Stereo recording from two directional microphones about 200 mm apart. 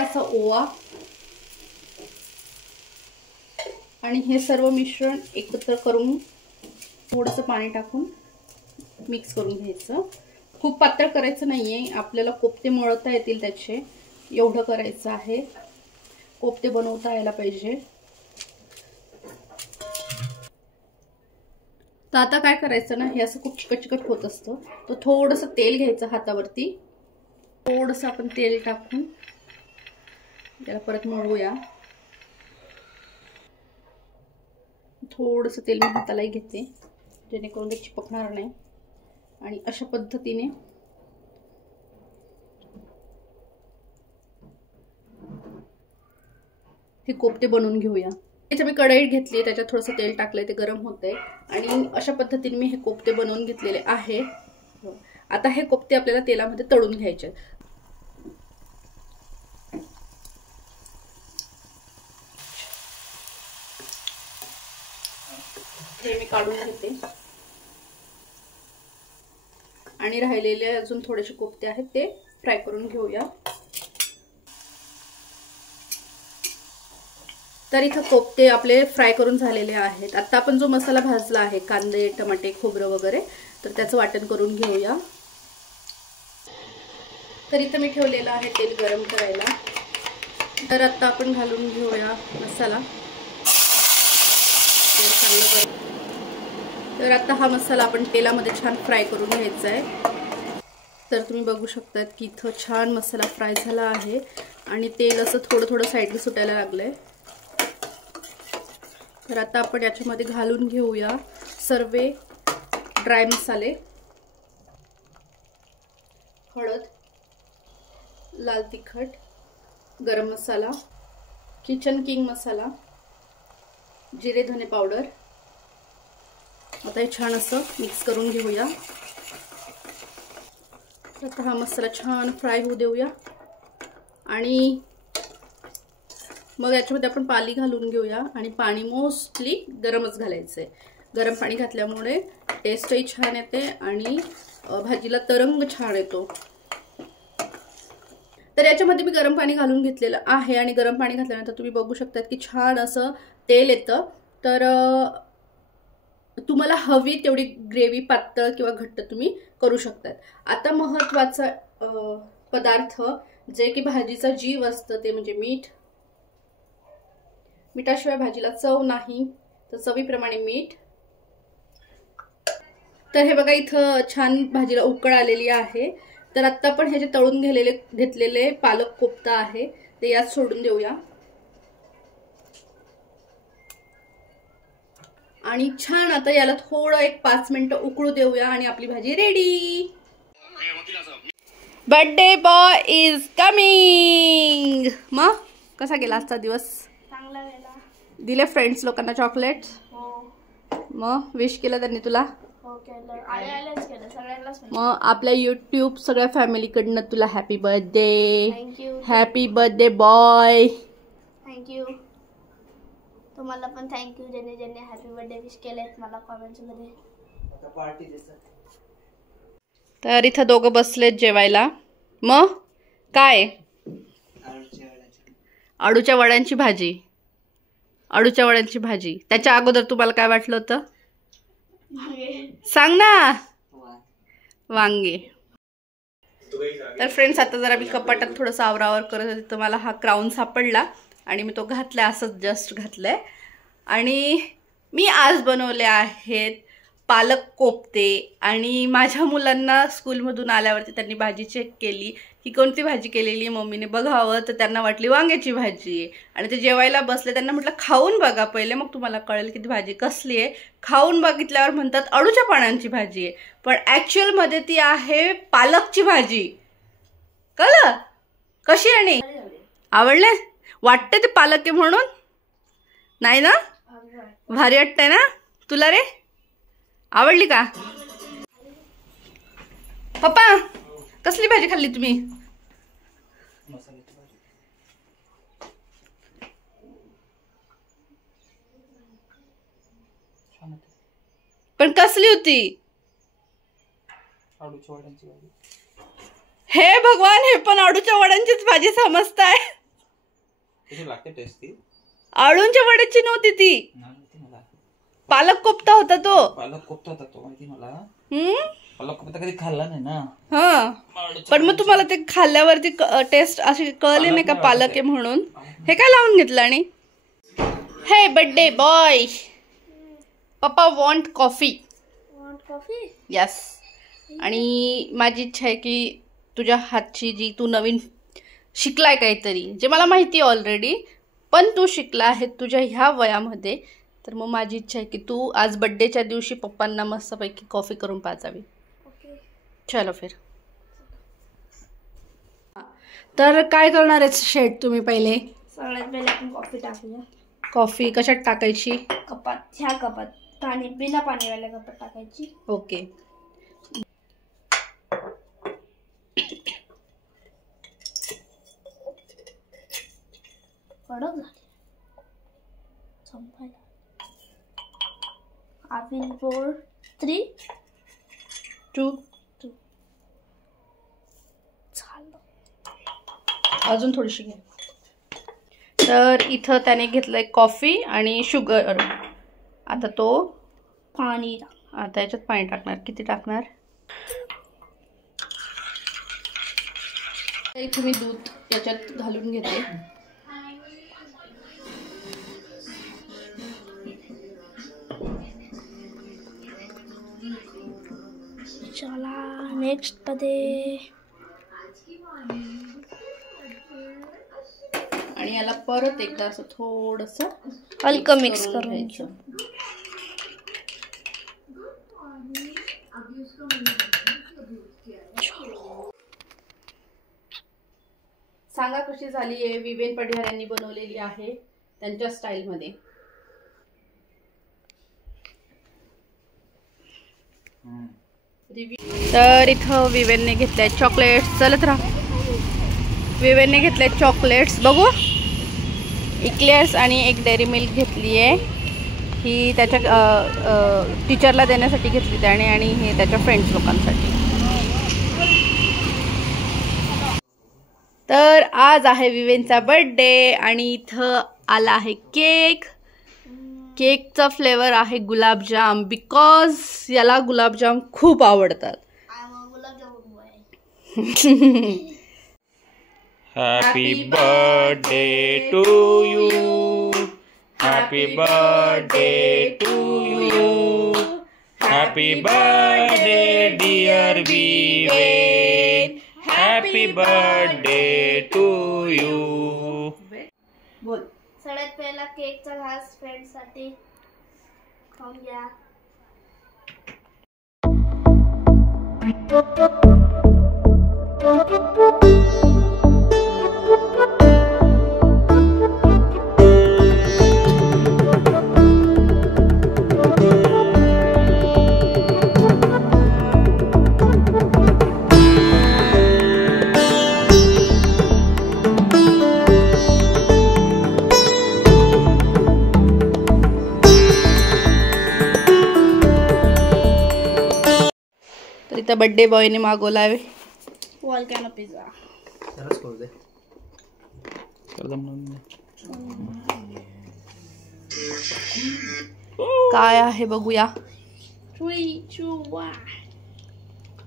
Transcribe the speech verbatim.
याचा ओवा आणि हे सर्व मिश्रण एकत्र करून थोडंसं पाणी टाकून मिक्स करून घ्यायचं. खूप पातळ करायचं नाहीये, आपल्याला कोफ्ते मळता येतील त्याचे एवढं करायचं आहे. कोफ्ते बनवता यायला पाहिजे. तर आता काय करायचं ना, हे असं खूप चिकट चिकट होत असतं, तर थोडंसं तेल घ्यायचं हातावरती. थोडंसं आपण तेल टाकून याला परत मळूया. थोडंसं तेल मी हातालाही घेते जेणेकरून ते चिपकणार नाही. आणि अशा पद्धतीने हे कोफ्ते बनवून घेऊया. याच्या मी कढई घेतली, त्याच्यात थोडंसं तेल टाकलंय, ते गरम होतंय आणि अशा पद्धतीने मी हे कोफ्ते बनवून घेतलेले आहे. आता हे कोफ्ते आपल्याला तेलामध्ये तळून घ्यायचे. हे मी काढून घेते आणि राहिलेले अजून थोडेसे कोफ्ते आहेत ते फ्राय करून घेऊया. तर इथं कोफ्ते आपले फ्राय करून झालेले आहेत. आता आपण जो मसाला भाजला आहे, कांदे, टमाटे, खोबरं वगैरे, तर त्याचं वाटण करून घेऊया. तर इथं मी ठेवलेलं आहे तेल गरम करायला. तर आता आपण घालून घेऊया मसाला. तर आता हा मसाला आपण तेलामध्ये छान फ्राय करून घ्यायचा आहे. तर तुम्ही बघू शकतात की इथं छान मसाला फ्राय झाला आहे आणि तेल असं थोडं थोडं साईडने सुटायला लागलंय. तर आता आपण याच्यामध्ये घालून घेऊया सर्व ड्राय मसाले. हळद, लाल तिखट, गरम मसाला, किचन किंग मसाला, जिरे धने पावडर. आता हे छान असं मिक्स करून घेऊया. आता हा मसाला छान फ्राय होऊ देऊया आणि मग याच्यामध्ये आपण पाणी घालून घेऊया. आणि पाणी मोस्टली गरमच घालायचं आहे. गरम पाणी घातल्यामुळे टेस्टही छान येते आणि भाजीला तरंग छान येतो. तर याच्यामध्ये मी गरम पाणी घालून घेतलेलं आहे आणि गरम पाणी घातल्यानंतर तुम्ही बघू शकतात की छान असं तेल येतं. तर तुम्हाला हवी तेवढी ग्रेव्ही पातळ किंवा घट्ट तुम्ही करू शकतात. आता महत्त्वाचा पदार्थ जे की भाजीचा जीव असतं ते म्हणजे मीठ. मिठाशिवाय भाजीला चव नाही, तर चवीप्रमाणे मीठ. तर हे बघा इथं छान भाजीला उकळ आलेली आहे. तर आता आपण हे जे तळून घेलेले घेतलेले पालक कोफ्ता आहे ते यात सोडून देऊया आणि छान आता याला थोडं एक पाच मिनिटं उकळू देऊया आणि आपली भाजी ready. Birthday boy is coming. मग कसा गेला आजचा दिवस? चांगला गेला. दिले फ्रेंड्स लोकांना चॉकलेट? हो. मग विश केलं त्यांनी तुला? हो केलं. आले आलेच केलं सगळ्यांनाच. मग आपल्या युट्यूब सगळ्या फॅमिलीकडनं तुला happy birthday. Thank you. Happy birthday boy. Thank you. तुम्हाला पण थँक्यू ज्यांनी ज्यांनी हॅपी बर्थडे विश केलेत मला कॉमेंट्समध्ये. आता पार्टी देसा. तर इथं दोघं बसलेत जेवायला. मग काय? अळूच्या वड्यांची भाजी. अळूच्या वड्यांची भाजी. त्याच्या अगोदर तुम्हाला काय वाटलं होतं सांग ना? वांगे. तर फ्रेंड्स आता जरा मी कपाटात थोडंसं आवरावर करत होते तर मला हा क्राऊन सापडला आणि मी तो घातलाय. असंच जस्ट घातलाय. आणि मी आज बनवले आहेत पालक कोफ्ते. आणि माझ्या मुलांना स्कूलमधून आल्यावरती त्यांनी भाजी चेक केली की कोणती भाजी केलेली मम्मीने बघावं, तर त्यांना वाटली वांग्याची भाजी आहे. आणि ते जेवायला बसले. त्यांना म्हटलं खाऊन बघा पहिले मग तुम्हाला कळेल की ती भाजी कसली आहे. खाऊन बघितल्यावर म्हणतात अळूच्या पानांची भाजी आहे, पण ॲक्च्युअलमध्ये ती आहे पालकची भाजी. कळलं? कशी आणि आवडले? वाटते ते पालक आहे म्हणून? नाही ना? भारी वाटतंय ना तुला रे? आवडली का? पप्पा कसली भाजी खाल्ली तुम्ही? पण कसली होती? हे भगवान, हे पण आळूच्या वड्यांचीच भाजी समजताय? आळूच्या वड्याची नव्हती ती, पालक कोफ्ता होता तो. पालक कोफ्ता होता तो माहिती मला. हम्म पालक कोफ्ता कधी खाल्ला नाही ना. हा पण मग तुम्हाला ते खाल्ल्यावरती टेस्ट अशी कळली नाही का पालक आहे म्हणून? हे काय लावून घेतलं? आणि हे बर्थडे बॉय, पप्पा want coffee. Want coffee? Yes. आणि माझी इच्छा आहे की तुझ्या हातची जी तू नवीन शिकलाय काहीतरी, जे मला माहिती ऑलरेडी, पण तू शिकला आहे तुझ्या ह्या वयामध्ये, तर मग माझी इच्छा आहे की तू आज बर्थडेच्या दिवशी पप्पांना मस्तपैकी कॉफी करून पाजावी. चलो फिर. तर काय करणार आहे शेठ तुम्ही? पहिले सगळ्यात पहिले आपण कॉफी टाकूया. कॉफी कशात टाकायची? कपात. ह्या कपात, पाणी बिना पाणीवाल्या कपात टाकायची. ओके. कडक झाली संपायला. I will roll three, two, two. अजून थोडीशी घे. तर इथं त्याने घेतलंय कॉफी आणि शुगर. आता तो पाणी, आता याच्यात पाणी टाकणार. किती टाकणार? इथे मी दूध याच्यात घालून घेते. चला नेक्स्ट दे. आणि याला परत एकदा असं थोडंसं हलकं मिक्स करून घ्यायचं. सांगा कशी झाली आहे? विवेन पढियार यांनी बनवलेली आहे त्यांच्या स्टाईल मध्ये. तर इथं विवेनने घेतले चॉकलेट्स. चलत राहा. विवेनने घेतले चॉकलेट्स. बघू, इक्लेअर्स आणि एक डेअरी मिल्क घेतली आहे. ही त्याच्या टीचरला देण्यासाठी घेतली त्याने, आणि हे त्याच्या फ्रेंड्स लोकांसाठी. तर आज आहे विवेनचा बर्थडे आणि इथं आला आहे केक. केकचा फ्लेवर आहे गुलाबजाम, बिकॉज याला गुलाबजाम खूप आवडतात. Happy birthday to you, happy birthday to you, happy birthday dear Viven, happy birthday to you. बोल. सगळ्यात पहिला केकचा घास फ्रेंड्स साठी खाऊन घ्या. तर बर्थडे बॉयने मागवला आहे वॉल्कॅनो पिझ्झा. काय आहे बघूया.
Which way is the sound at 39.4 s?
45° left (ahead or behind).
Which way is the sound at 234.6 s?
Centre (ahead or behind).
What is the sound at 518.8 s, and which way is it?
Speech, centre (ahead or behind).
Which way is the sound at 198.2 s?
15° right (ahead or behind).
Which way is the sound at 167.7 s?
65° left (ahead or behind).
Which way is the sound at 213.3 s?
Centre (ahead or behind).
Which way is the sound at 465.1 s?
5° left (ahead or behind).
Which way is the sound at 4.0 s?
40° left (ahead or behind).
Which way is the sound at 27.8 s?
60° left (ahead or behind).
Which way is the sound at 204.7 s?
20° right (ahead or behind).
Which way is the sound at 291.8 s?
Centre (ahead or behind).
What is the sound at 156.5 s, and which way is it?
A woman's voice, 60° left (ahead or behind).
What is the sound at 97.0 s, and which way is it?
A woman's voice, 55° left (ahead or behind).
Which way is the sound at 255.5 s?
10° left (ahead or behind).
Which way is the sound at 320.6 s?
Centre (ahead or behind).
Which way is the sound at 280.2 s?
5° left (ahead or behind).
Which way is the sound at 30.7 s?
60° left (ahead or behind).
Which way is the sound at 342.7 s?
5° right (ahead or behind).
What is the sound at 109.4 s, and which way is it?
A woman's voice, 65° left (ahead or behind).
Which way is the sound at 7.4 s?
50° left (ahead or behind).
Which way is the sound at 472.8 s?
5° left (ahead or behind).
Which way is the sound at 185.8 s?
45° left (ahead or behind).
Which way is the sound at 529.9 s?
Centre (ahead or behind).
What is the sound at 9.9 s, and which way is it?
Speech, 50° left (ahead or behind).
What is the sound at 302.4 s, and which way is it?
Speech, 5° left (ahead or behind).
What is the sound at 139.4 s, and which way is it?
A woman's voice, 65° left (ahead or behind).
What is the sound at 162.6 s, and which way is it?
A woman's voice, 70° left (ahead or behind).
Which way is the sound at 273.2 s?
10° left (ahead or behind).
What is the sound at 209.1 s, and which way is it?
Speech, 20° right (ahead or behind).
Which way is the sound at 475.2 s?
40° left (ahead or behind).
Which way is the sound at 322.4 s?
20° left (ahead or behind).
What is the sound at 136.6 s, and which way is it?
Speech, 65° left (ahead or behind).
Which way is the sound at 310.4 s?
10° right (ahead or behind).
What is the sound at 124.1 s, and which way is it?
Speech, 65° left (ahead or behind).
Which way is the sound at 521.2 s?
55° right (ahead or behind).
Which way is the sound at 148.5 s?
60° left (ahead or behind).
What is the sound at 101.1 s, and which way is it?
Speech, 70° left (ahead or behind).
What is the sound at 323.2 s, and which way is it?
A woman's voice, centre (ahead or behind).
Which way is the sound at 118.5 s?
65° left (ahead or behind).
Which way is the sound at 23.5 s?
45° left (ahead or behind).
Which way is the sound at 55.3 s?
55° left (ahead or behind).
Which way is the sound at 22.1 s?
65° left (ahead or behind).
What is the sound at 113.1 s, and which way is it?
A woman's voice, 65° left (ahead or behind).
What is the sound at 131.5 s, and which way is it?
Speech, 60° left (ahead or behind).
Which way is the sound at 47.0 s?
55° left (ahead or behind).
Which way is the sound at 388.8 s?
50° left (ahead or behind).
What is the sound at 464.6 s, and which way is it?
Mantra, 5° left (ahead or behind).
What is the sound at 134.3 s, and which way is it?
Speech, 65° left (ahead or behind).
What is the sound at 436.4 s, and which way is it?
Speech, 5° left (ahead or behind).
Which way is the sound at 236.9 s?
5° left (ahead or behind).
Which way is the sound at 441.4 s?
5° right (ahead or behind).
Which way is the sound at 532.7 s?
15° right (ahead or behind).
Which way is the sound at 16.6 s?
45° left (ahead or behind).